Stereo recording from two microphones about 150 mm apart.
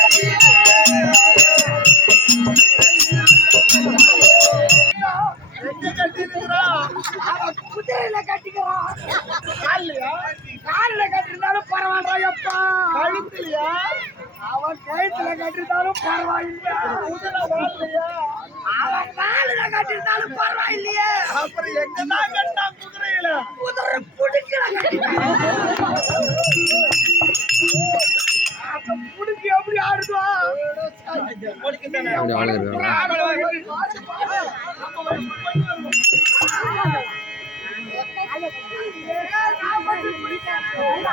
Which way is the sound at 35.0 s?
5° right (ahead or behind).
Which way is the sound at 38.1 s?
5° right (ahead or behind).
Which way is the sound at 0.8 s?
20° right (ahead or behind).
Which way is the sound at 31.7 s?
Centre (ahead or behind).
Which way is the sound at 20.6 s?
15° right (ahead or behind).